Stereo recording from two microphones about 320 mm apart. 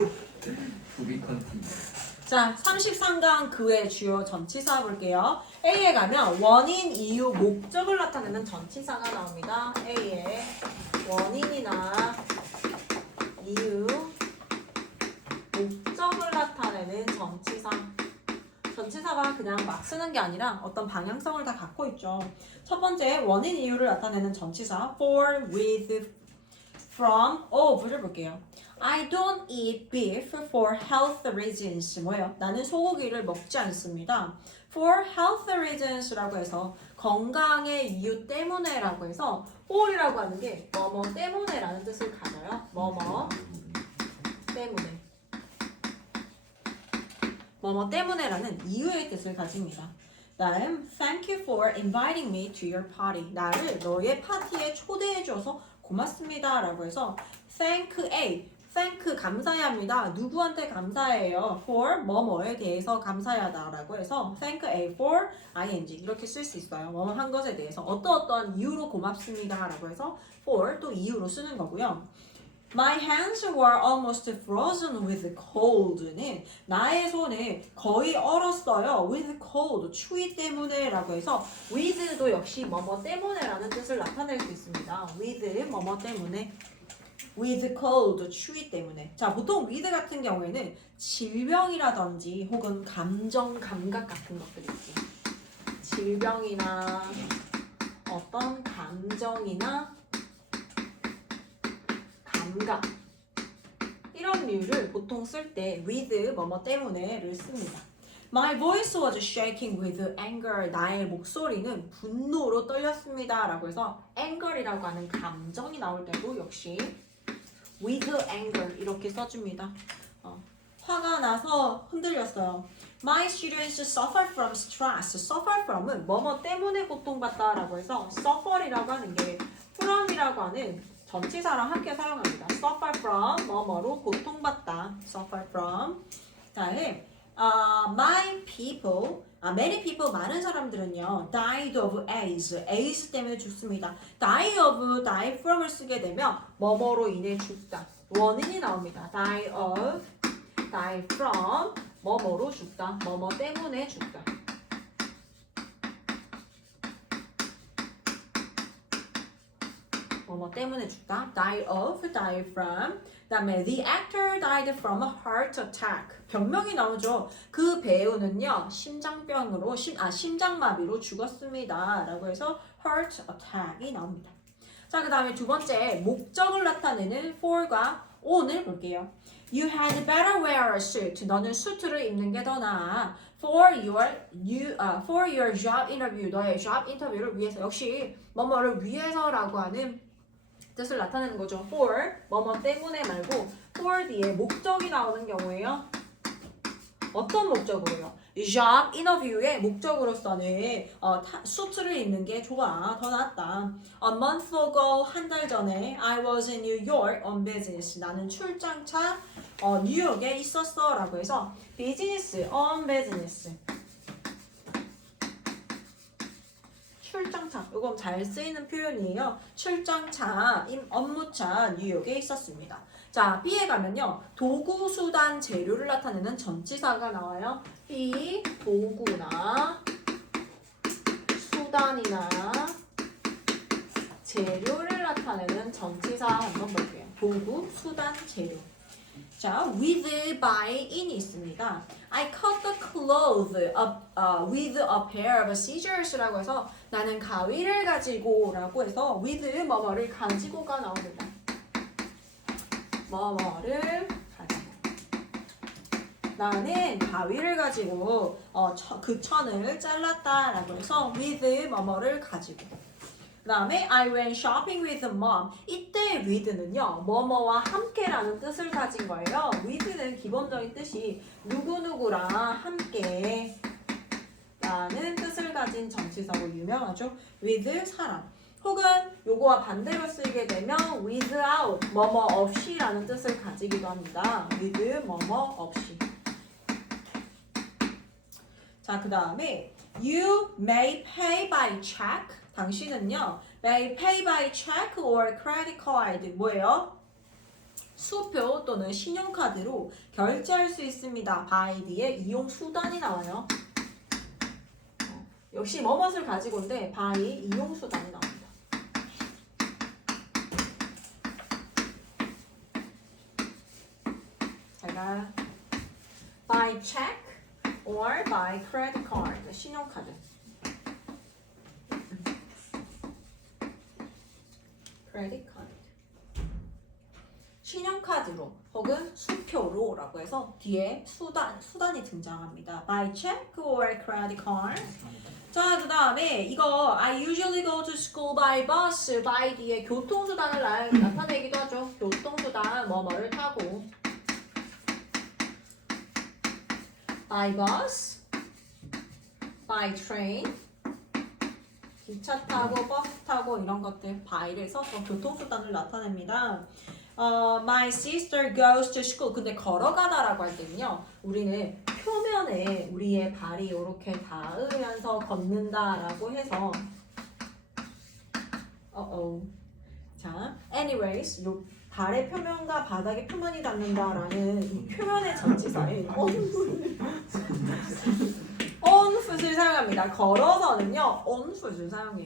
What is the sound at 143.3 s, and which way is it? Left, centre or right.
A woman's voice, centre.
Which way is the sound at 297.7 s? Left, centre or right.
Centre.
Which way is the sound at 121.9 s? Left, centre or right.
Centre.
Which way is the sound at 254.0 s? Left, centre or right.
Centre.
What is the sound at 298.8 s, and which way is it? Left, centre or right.
A woman's voice, centre.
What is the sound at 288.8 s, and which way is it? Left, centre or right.
A woman's voice, centre.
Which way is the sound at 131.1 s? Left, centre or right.
Centre.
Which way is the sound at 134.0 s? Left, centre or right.
Centre.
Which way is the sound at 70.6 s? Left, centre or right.
Centre.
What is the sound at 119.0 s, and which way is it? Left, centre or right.
Speech, centre.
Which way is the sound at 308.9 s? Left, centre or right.
Centre.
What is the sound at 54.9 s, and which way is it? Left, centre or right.
A woman's voice, centre.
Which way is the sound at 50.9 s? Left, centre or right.
Centre.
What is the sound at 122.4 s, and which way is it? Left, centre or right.
Speech, centre.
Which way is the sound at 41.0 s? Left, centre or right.
Centre.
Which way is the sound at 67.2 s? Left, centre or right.
Centre.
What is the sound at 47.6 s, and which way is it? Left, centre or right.
Speech, centre.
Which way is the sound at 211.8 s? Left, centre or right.
Centre.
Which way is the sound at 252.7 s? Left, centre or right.
Centre.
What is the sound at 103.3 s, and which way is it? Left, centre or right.
Speech, centre.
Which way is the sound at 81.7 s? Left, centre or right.
Centre.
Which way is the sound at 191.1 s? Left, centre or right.
Centre.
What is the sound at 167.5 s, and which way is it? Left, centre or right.
A woman's voice, centre.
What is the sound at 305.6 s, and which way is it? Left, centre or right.
Speech, centre.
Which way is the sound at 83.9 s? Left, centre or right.
Centre.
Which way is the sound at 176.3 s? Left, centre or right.
Centre.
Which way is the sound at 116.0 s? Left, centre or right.
Centre.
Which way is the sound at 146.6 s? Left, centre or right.
Centre.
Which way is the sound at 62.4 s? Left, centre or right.
Centre.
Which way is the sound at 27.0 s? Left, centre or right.
Centre.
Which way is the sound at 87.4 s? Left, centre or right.
Centre.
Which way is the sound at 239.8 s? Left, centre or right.
Centre.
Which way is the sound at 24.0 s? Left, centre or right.
Centre.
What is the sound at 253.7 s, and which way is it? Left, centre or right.
Speech, centre.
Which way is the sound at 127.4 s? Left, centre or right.
Centre.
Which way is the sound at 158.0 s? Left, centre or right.
Centre.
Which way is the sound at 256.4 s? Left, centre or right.
Centre.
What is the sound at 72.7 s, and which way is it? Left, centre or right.
Speech, centre.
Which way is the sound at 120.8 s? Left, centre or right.
Centre.